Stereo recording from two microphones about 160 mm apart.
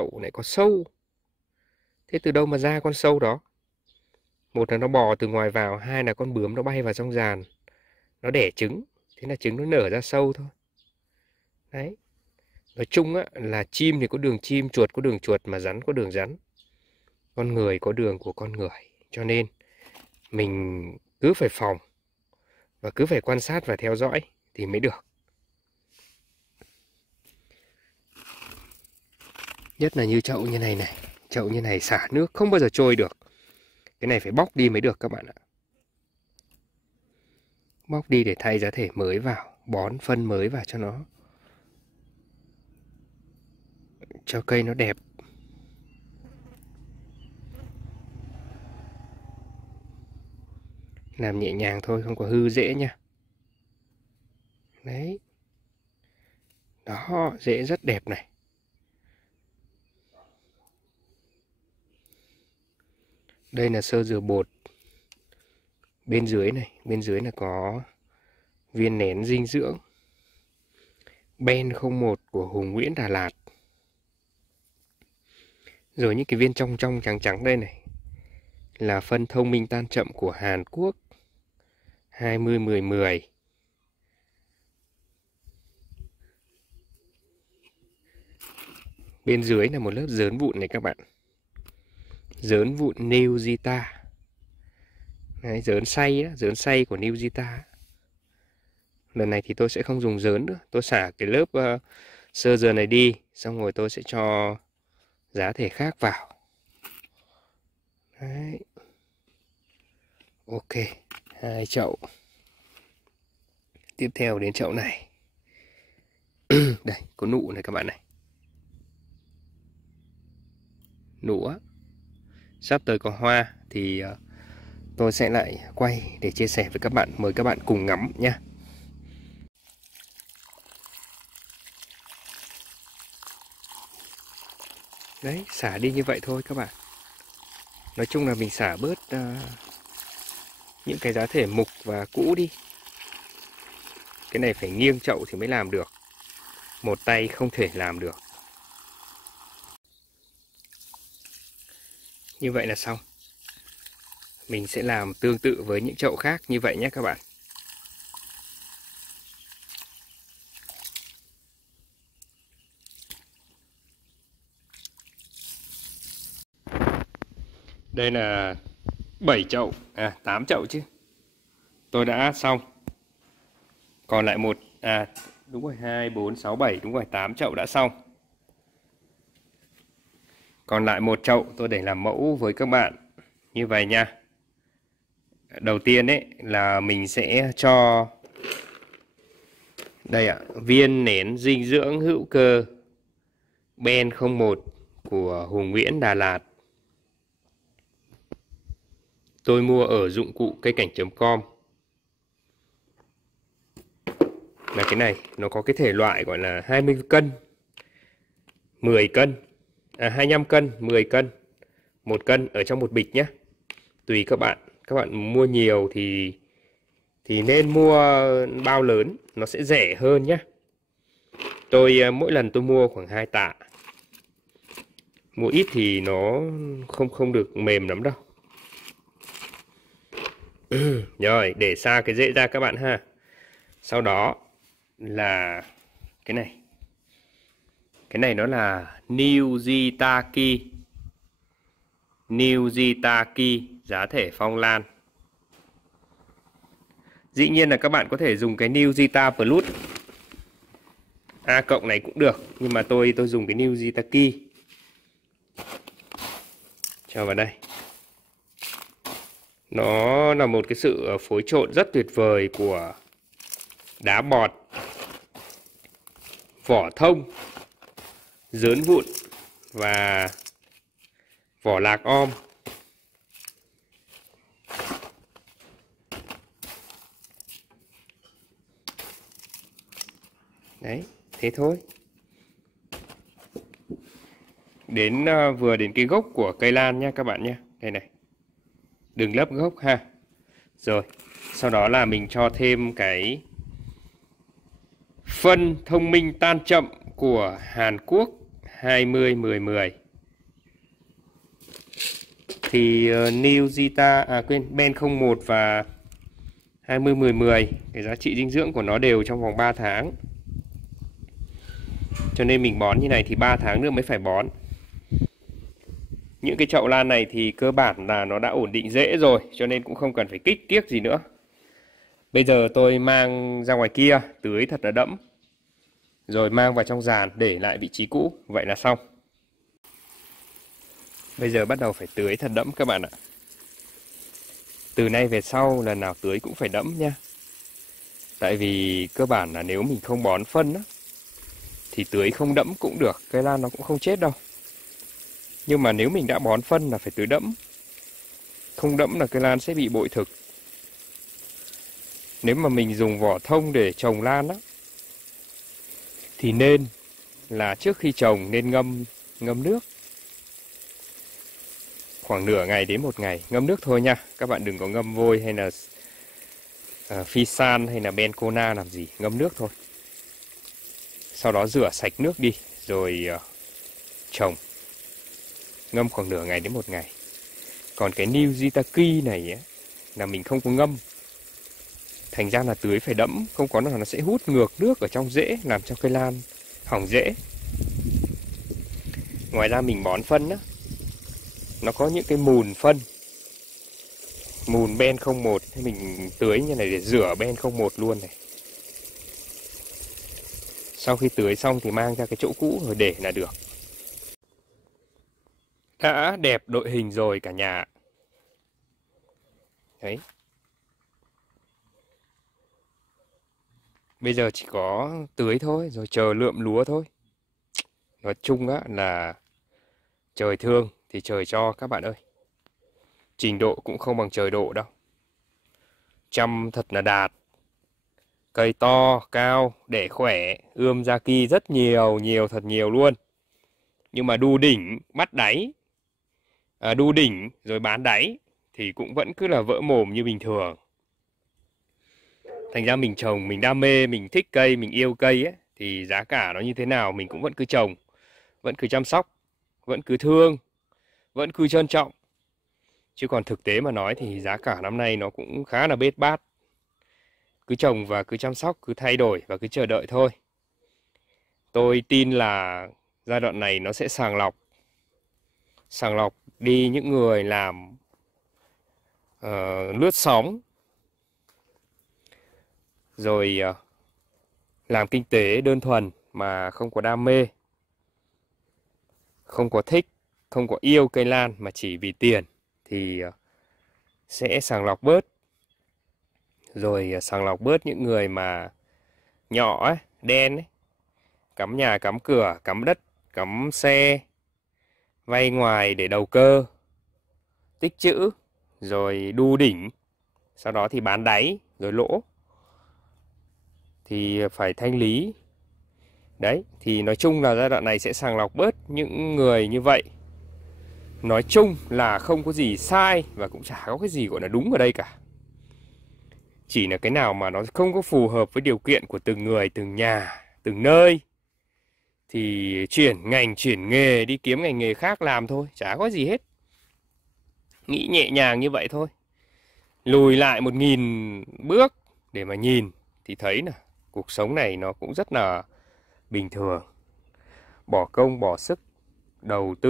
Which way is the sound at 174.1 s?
5° left (ahead or behind).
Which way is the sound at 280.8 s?
5° left (ahead or behind).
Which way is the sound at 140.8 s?
5° right (ahead or behind).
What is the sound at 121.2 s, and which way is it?
Speech, 5° left (ahead or behind).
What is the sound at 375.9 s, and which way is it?
Speech, centre (ahead or behind).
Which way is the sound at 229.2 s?
5° left (ahead or behind).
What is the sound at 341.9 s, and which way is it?
Speech, centre (ahead or behind).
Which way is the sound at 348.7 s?
Centre (ahead or behind).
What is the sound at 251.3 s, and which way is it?
Speech, centre (ahead or behind).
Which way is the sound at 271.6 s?
Centre (ahead or behind).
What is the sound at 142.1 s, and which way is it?
Water, 10° right (ahead or behind).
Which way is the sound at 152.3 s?
5° right (ahead or behind).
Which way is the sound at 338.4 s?
Centre (ahead or behind).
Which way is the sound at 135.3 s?
10° right (ahead or behind).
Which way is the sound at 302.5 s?
15° left (ahead or behind).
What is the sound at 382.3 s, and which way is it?
Speech, centre (ahead or behind).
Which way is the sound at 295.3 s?
5° left (ahead or behind).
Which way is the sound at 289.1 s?
Centre (ahead or behind).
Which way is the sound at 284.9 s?
10° left (ahead or behind).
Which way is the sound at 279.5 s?
10° left (ahead or behind).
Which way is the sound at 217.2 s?
20° left (ahead or behind).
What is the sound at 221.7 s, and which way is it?
Speech, 5° left (ahead or behind).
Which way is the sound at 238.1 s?
10° left (ahead or behind).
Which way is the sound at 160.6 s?
20° right (ahead or behind).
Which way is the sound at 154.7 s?
Centre (ahead or behind).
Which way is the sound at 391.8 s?
5° left (ahead or behind).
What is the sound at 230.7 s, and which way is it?
Speech, 10° left (ahead or behind).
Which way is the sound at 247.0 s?
20° left (ahead or behind).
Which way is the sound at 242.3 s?
5° left (ahead or behind).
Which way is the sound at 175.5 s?
25° left (ahead or behind).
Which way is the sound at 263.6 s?
5° left (ahead or behind).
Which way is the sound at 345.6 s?
Centre (ahead or behind).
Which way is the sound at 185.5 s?
5° left (ahead or behind).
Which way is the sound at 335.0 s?
5° left (ahead or behind).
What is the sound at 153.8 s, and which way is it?
Liquid, 20° right (ahead or behind).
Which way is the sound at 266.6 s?
5° left (ahead or behind).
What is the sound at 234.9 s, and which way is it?
Speech, 5° left (ahead or behind).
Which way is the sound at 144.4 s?
Centre (ahead or behind).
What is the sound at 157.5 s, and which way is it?
Water, 15° right (ahead or behind).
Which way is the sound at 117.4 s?
10° left (ahead or behind).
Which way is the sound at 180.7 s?
10° left (ahead or behind).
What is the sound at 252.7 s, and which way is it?
A man's voice, 10° left (ahead or behind).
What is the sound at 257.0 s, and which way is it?
Speech, 10° left (ahead or behind).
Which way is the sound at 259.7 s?
5° left (ahead or behind).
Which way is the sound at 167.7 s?
5° right (ahead or behind).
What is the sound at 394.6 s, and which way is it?
Speech, 5° left (ahead or behind).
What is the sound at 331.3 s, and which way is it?
Speech, 5° right (ahead or behind).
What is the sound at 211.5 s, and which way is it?
A man's voice, 10° left (ahead or behind).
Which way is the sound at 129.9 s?
15° right (ahead or behind).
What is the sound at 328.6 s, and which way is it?
A man's voice, 5° left (ahead or behind).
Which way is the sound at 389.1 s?
Centre (ahead or behind).